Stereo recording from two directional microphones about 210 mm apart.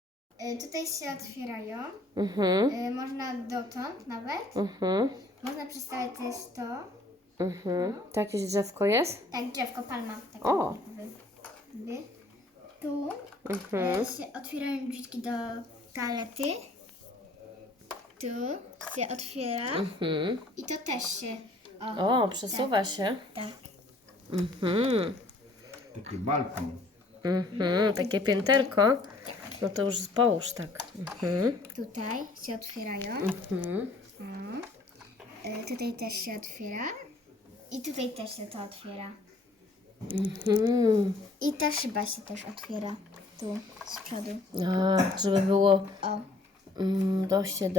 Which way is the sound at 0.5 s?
15° right (ahead or behind).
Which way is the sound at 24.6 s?
25° right (ahead or behind).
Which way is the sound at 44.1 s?
35° right (ahead or behind).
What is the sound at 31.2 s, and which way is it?
Speech, 90° right.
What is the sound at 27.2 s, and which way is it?
A woman's voice, 20° right (ahead or behind).